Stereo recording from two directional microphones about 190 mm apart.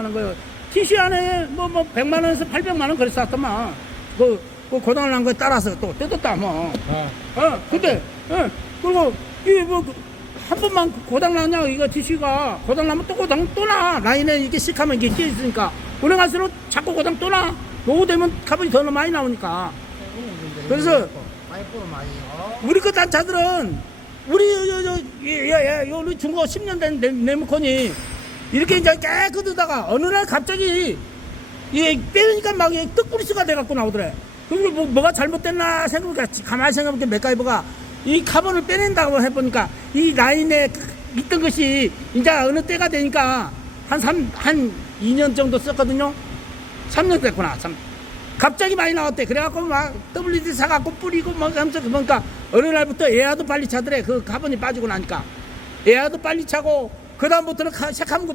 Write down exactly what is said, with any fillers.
하는 거예요. 티씨 안에 뭐, 뭐, 백만 원에서 팔백만 원 그랬어, 왔더만. 그, 그 고단을 한 거에 따라서 또 뜯었다, 뭐. 어. 어, 근데, 예. 그리고, 이 뭐, 한 번만 고장 나냐, 이거 티씨가. 고장 나면 또 고장 또 나. 라인에 이게 씩하면 이게 끼어 있으니까. 운행할수록 자꾸 고장 또 나. 노후되면 카본이 더 많이 나오니까. 그래서, 우리 그 단차들은, 우리, 저, 저, 야, 야, 우리 중고 십 년 된 네모콘이 이렇게 이제 깨끗하다가 어느 날 갑자기 이 빼니까 막 떡부리스가 돼갖고 나오더래. 그리고 뭐, 뭐가 잘못됐나 생각해, 가만히 생각해보니까 맥가이버가 이 카본을 빼낸다고 해보니까 이 라인에 있던 것이 이제 어느 때가 되니까 한 삼, 한 이 년 정도 썼거든요. 삼 년 됐구나. 참. 갑자기 많이 나왔대. 그래갖고 막 더블유디 사갖고 뿌리고 뭐 하면서 그러니까 어느 날부터 에어도 빨리 차더래. 그 카본이 빠지고 나니까. 에어도 빨리 차고, 그 다음부터는 샤카문고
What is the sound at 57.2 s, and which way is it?
A man's voice, 15° left (ahead or behind).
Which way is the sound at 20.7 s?
15° left (ahead or behind).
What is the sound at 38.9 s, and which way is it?
A man's voice, 15° left (ahead or behind).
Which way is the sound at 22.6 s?
15° left (ahead or behind).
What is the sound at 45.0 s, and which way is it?
Speech, 25° left (ahead or behind).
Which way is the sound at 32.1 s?
15° left (ahead or behind).